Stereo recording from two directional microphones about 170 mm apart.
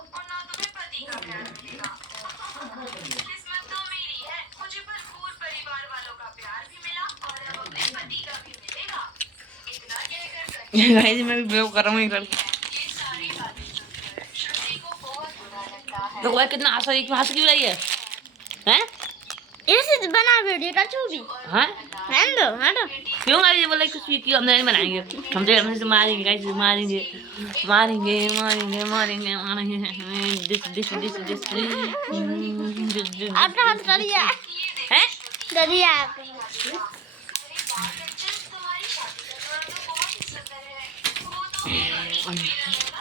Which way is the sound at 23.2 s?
Centre (ahead or behind).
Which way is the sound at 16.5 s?
5° right (ahead or behind).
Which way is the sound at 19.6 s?
20° left (ahead or behind).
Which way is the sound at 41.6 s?
10° right (ahead or behind).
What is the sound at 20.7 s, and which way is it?
Speech, 5° right (ahead or behind).